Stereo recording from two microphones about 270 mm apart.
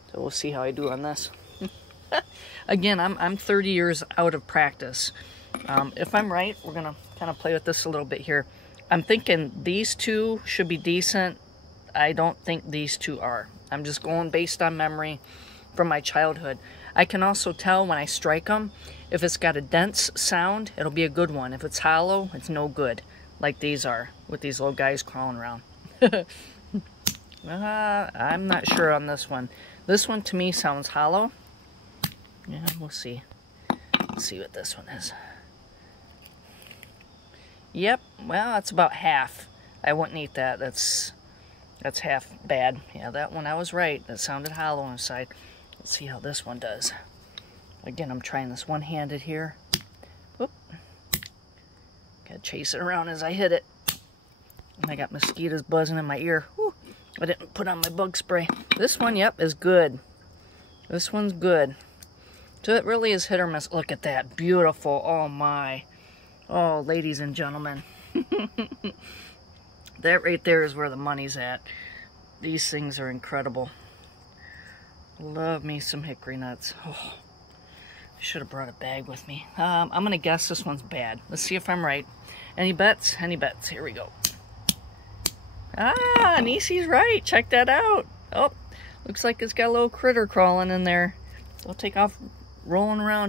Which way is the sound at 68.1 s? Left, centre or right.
Centre.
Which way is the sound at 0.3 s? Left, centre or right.
Centre.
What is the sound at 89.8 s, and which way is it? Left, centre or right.
Speech, right.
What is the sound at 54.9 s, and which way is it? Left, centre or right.
Speech, centre.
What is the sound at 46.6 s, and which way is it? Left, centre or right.
Speech, centre.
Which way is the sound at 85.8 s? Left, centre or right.
Centre.